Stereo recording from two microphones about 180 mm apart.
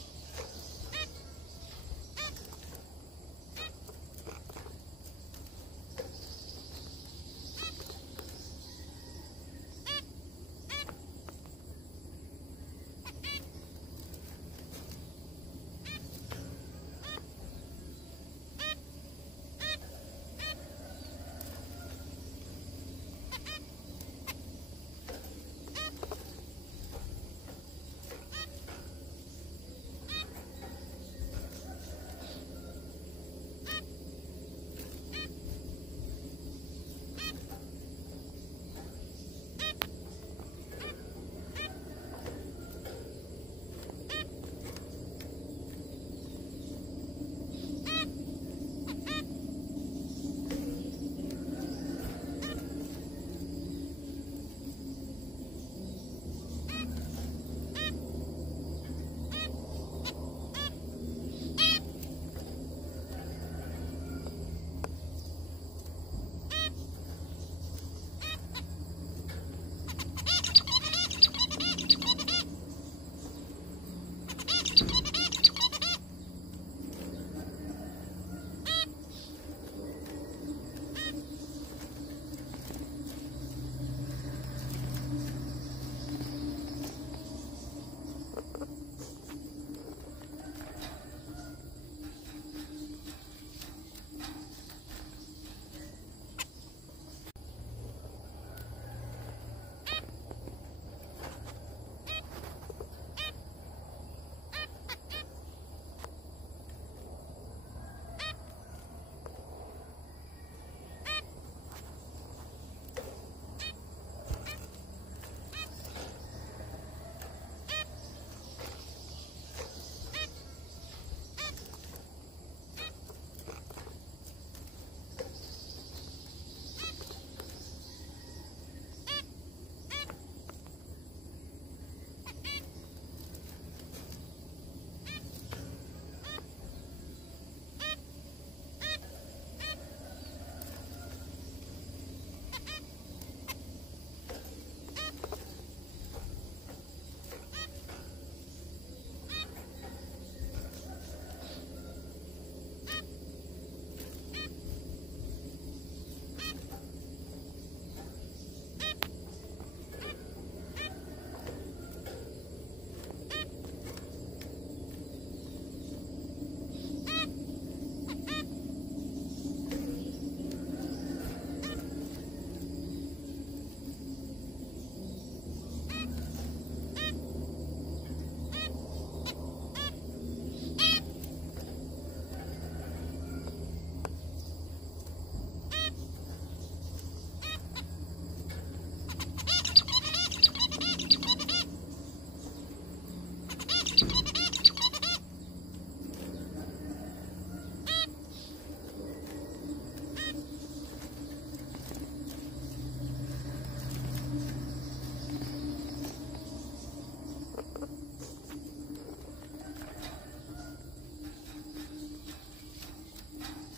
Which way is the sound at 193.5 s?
30° left (ahead or behind).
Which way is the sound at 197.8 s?
25° right (ahead or behind).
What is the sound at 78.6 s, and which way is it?
Goose, 30° right (ahead or behind).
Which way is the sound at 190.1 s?
30° left (ahead or behind).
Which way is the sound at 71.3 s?
30° left (ahead or behind).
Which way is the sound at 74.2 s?
30° left (ahead or behind).